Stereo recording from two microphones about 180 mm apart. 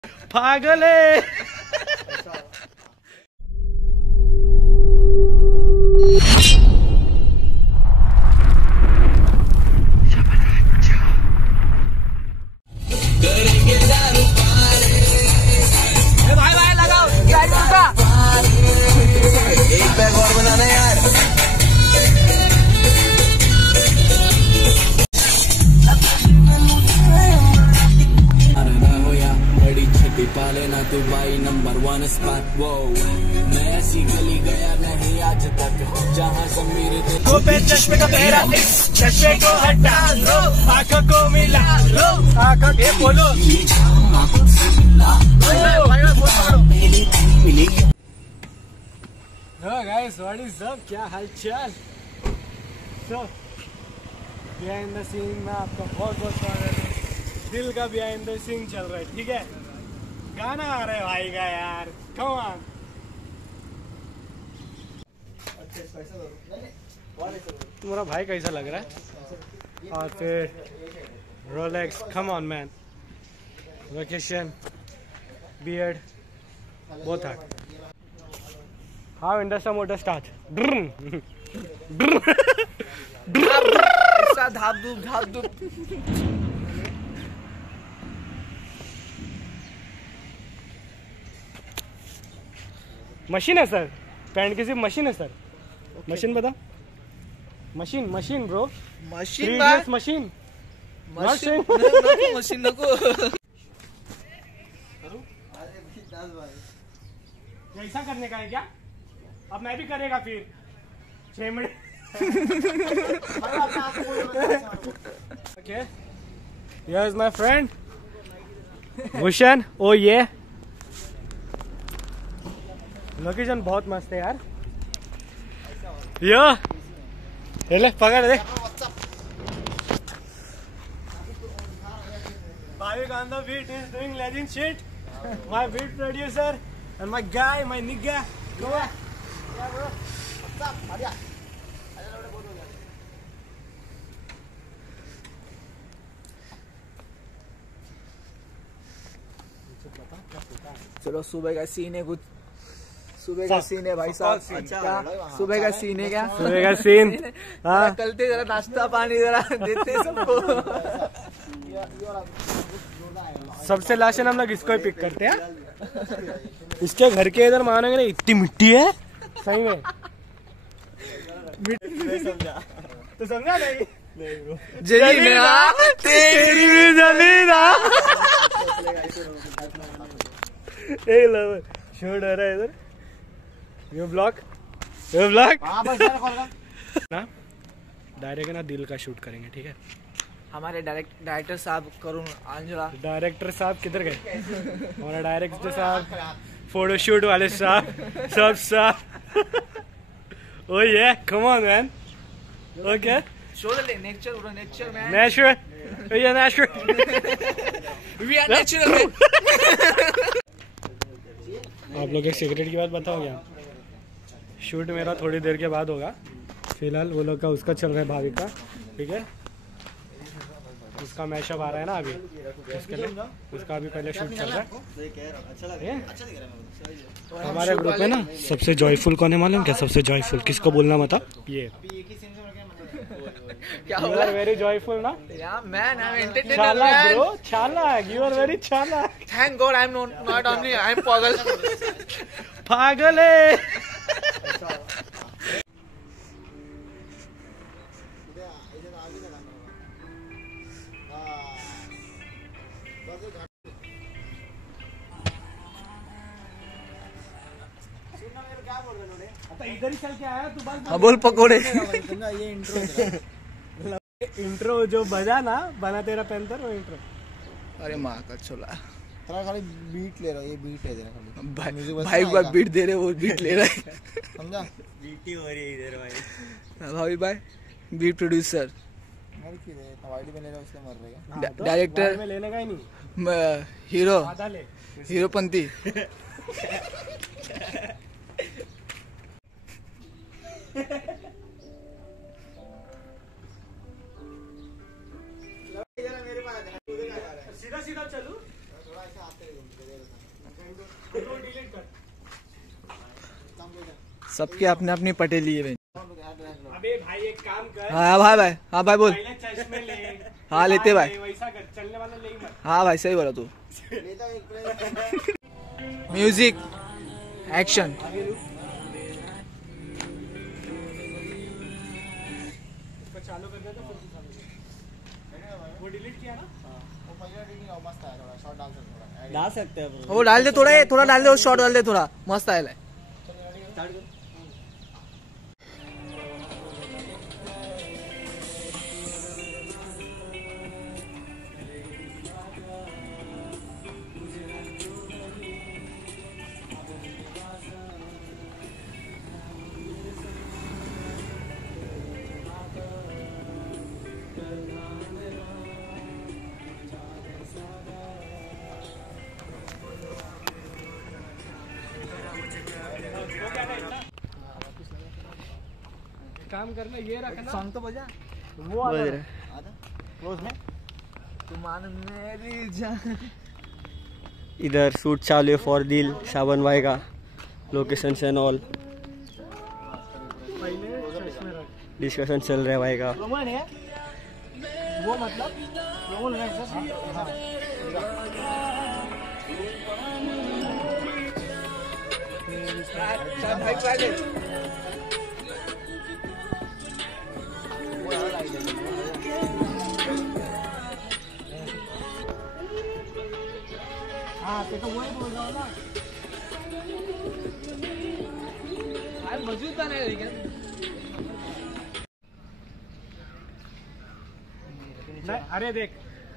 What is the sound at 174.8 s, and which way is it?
Speech, 5° left (ahead or behind).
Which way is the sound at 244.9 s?
20° left (ahead or behind).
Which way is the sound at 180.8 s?
5° left (ahead or behind).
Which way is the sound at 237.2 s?
5° left (ahead or behind).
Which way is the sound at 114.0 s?
15° right (ahead or behind).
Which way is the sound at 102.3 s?
35° left (ahead or behind).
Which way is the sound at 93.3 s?
5° left (ahead or behind).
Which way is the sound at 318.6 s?
55° right (ahead or behind).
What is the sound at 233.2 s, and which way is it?
A man's voice, 20° left (ahead or behind).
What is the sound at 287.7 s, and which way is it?
Sheep, 70° left (ahead or behind).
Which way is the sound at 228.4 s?
60° left (ahead or behind).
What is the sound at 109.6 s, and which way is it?
Speech, 5° right (ahead or behind).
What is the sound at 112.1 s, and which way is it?
Speech, 5° left (ahead or behind).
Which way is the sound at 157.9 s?
Centre (ahead or behind).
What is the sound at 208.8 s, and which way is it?
Speech, centre (ahead or behind).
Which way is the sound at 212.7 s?
35° left (ahead or behind).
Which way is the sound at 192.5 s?
Centre (ahead or behind).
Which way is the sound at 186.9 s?
Centre (ahead or behind).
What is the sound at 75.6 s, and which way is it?
Speech, 10° left (ahead or behind).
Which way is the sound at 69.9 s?
20° right (ahead or behind).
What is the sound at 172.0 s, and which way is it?
Speech, centre (ahead or behind).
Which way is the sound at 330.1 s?
5° left (ahead or behind).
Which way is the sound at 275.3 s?
70° left (ahead or behind).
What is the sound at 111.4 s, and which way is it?
Speech, 15° right (ahead or behind).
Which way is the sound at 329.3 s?
45° right (ahead or behind).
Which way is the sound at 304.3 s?
15° left (ahead or behind).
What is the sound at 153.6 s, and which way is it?
Speech, 20° left (ahead or behind).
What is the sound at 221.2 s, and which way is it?
A man's voice, 5° left (ahead or behind).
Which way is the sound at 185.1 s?
15° left (ahead or behind).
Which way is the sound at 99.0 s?
5° left (ahead or behind).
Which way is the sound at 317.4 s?
5° left (ahead or behind).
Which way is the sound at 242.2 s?
Centre (ahead or behind).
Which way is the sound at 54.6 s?
Centre (ahead or behind).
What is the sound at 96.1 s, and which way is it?
Speech, 40° right (ahead or behind).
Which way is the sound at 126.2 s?
5° left (ahead or behind).